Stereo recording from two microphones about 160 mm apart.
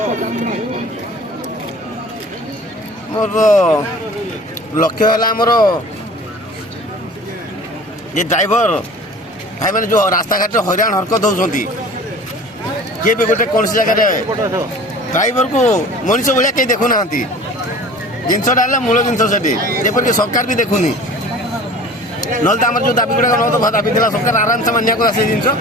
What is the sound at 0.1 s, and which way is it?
Speech, 50° right (ahead or behind).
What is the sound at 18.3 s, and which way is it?
A man's voice, 55° left (ahead or behind).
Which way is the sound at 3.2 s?
55° left (ahead or behind).